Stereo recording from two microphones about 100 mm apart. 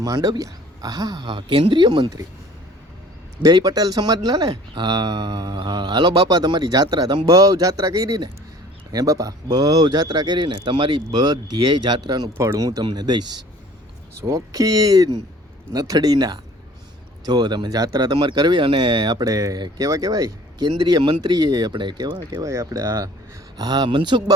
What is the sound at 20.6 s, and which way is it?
Speech, 50° right (ahead or behind).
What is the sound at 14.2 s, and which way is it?
Speech, 35° right (ahead or behind).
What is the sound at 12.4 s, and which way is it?
Speech, 30° right (ahead or behind).